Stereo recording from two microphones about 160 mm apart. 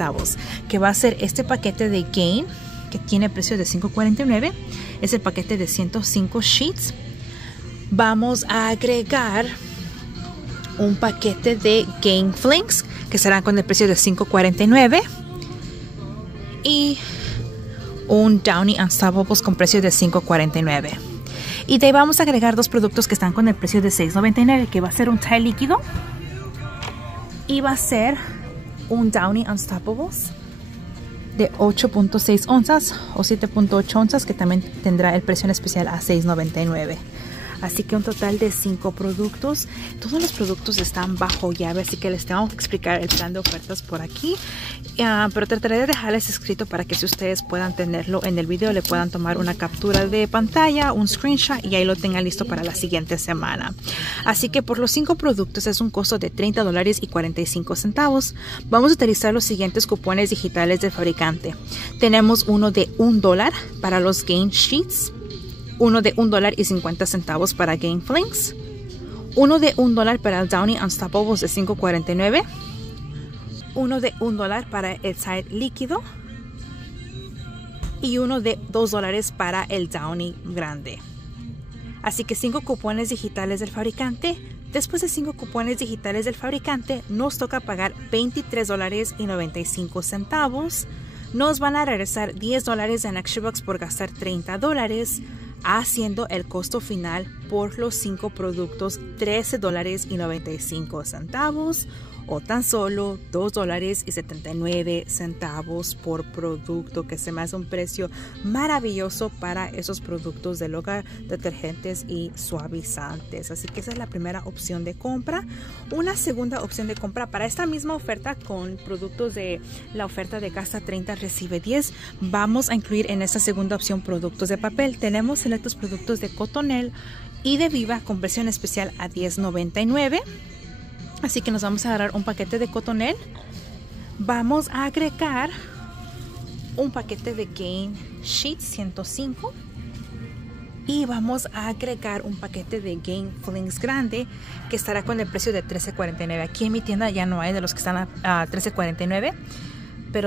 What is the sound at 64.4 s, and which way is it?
A woman's voice, 20° left (ahead or behind).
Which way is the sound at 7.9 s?
5° left (ahead or behind).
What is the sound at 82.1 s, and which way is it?
Speech, 15° left (ahead or behind).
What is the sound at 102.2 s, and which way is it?
Speech, 15° left (ahead or behind).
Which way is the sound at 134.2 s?
15° left (ahead or behind).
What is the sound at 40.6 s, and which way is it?
Speech, 5° left (ahead or behind).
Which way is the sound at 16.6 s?
Centre (ahead or behind).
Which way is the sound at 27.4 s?
5° right (ahead or behind).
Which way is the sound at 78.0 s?
15° left (ahead or behind).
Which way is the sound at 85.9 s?
15° left (ahead or behind).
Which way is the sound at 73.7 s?
15° left (ahead or behind).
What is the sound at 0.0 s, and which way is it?
Speech, centre (ahead or behind).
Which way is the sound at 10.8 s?
Centre (ahead or behind).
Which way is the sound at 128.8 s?
5° right (ahead or behind).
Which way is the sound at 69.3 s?
20° left (ahead or behind).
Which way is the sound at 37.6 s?
10° right (ahead or behind).